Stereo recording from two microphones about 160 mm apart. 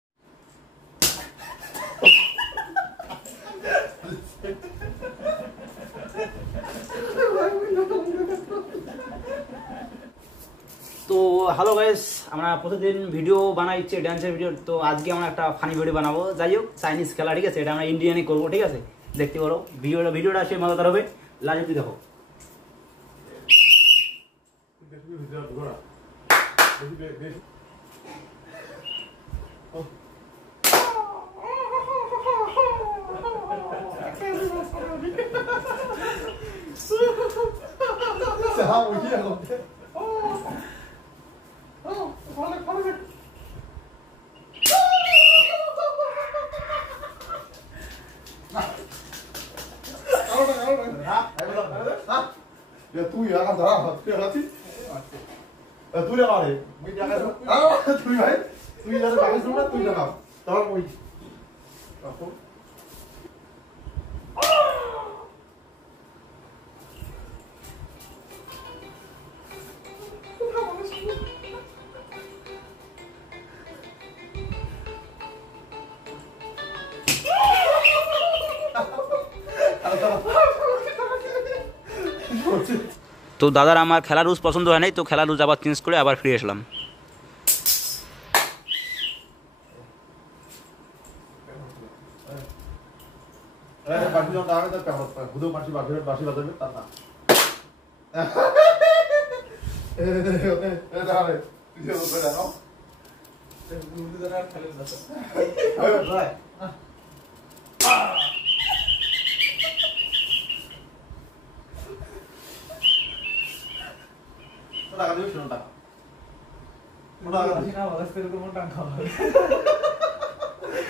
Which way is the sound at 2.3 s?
30° left (ahead or behind).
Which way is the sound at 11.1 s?
5° left (ahead or behind).